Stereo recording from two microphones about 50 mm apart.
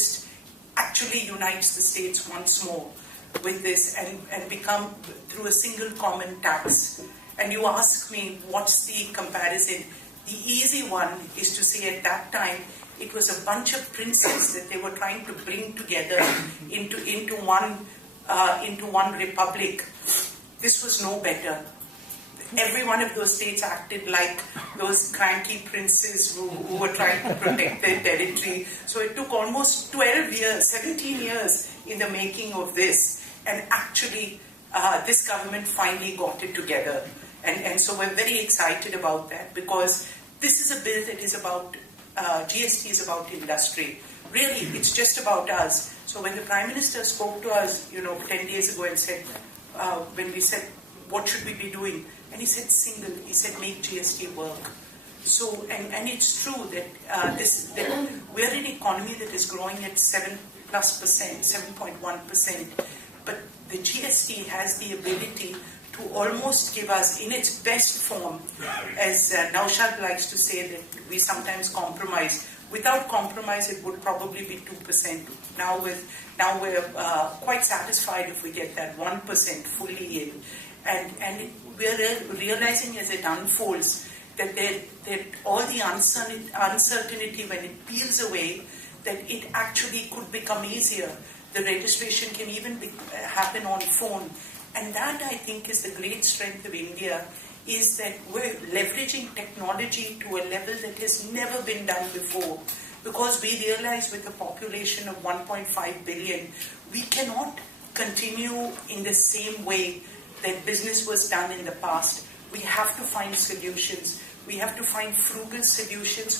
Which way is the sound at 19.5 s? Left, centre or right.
Left.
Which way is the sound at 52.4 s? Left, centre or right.
Left.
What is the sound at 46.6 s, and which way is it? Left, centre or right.
Speech, left.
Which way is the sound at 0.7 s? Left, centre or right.
Left.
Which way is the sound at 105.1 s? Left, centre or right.
Left.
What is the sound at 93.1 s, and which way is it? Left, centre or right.
A woman's voice, left.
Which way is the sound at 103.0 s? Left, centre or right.
Left.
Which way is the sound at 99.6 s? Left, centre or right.
Left.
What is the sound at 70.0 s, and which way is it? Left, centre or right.
A woman's voice, left.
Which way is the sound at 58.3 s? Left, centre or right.
Left.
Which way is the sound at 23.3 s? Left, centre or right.
Left.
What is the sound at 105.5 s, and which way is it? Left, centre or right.
A woman's voice, left.